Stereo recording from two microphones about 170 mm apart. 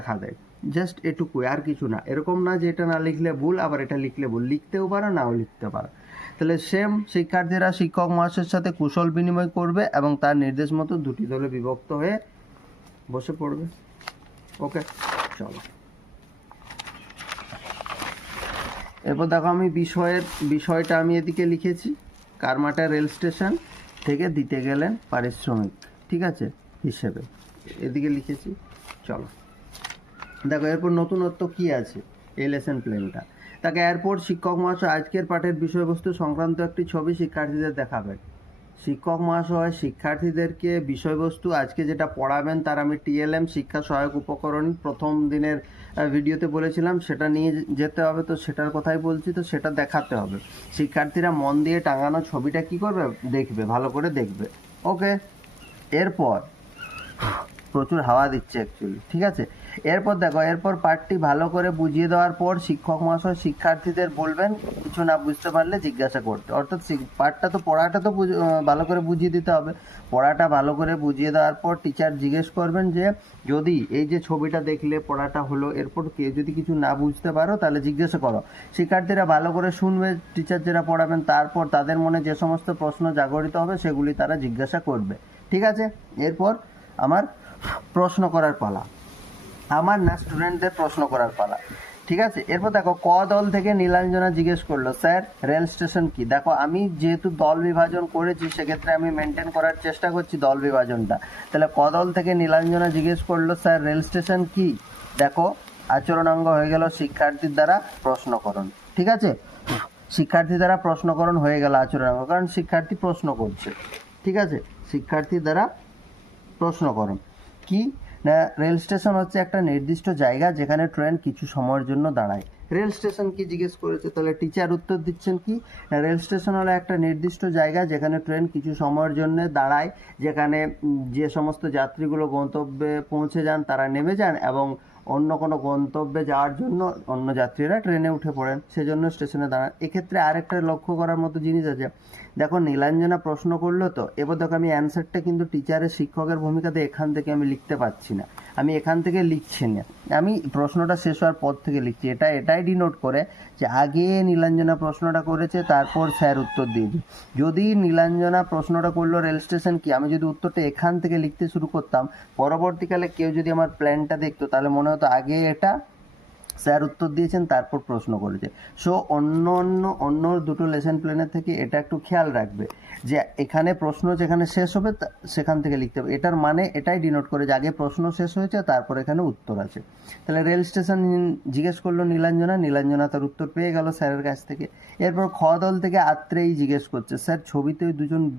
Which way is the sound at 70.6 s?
15° right (ahead or behind).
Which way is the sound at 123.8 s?
15° left (ahead or behind).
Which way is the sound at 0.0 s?
5° right (ahead or behind).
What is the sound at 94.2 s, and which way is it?
Speech, 10° right (ahead or behind).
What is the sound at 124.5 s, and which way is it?
Speech, 5° left (ahead or behind).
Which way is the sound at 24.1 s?
10° right (ahead or behind).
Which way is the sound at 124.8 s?
15° right (ahead or behind).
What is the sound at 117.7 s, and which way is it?
Speech, 15° right (ahead or behind).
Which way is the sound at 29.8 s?
25° right (ahead or behind).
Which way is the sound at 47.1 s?
5° right (ahead or behind).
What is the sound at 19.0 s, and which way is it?
Speech, 10° right (ahead or behind).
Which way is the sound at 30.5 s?
5° right (ahead or behind).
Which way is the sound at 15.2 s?
10° right (ahead or behind).